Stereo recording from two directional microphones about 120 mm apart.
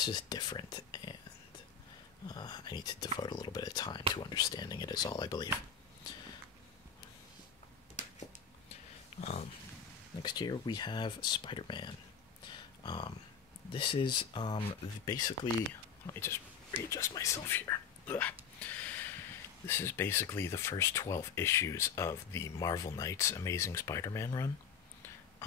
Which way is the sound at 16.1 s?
20° left (ahead or behind).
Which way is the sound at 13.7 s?
45° left (ahead or behind).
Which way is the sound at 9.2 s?
65° left (ahead or behind).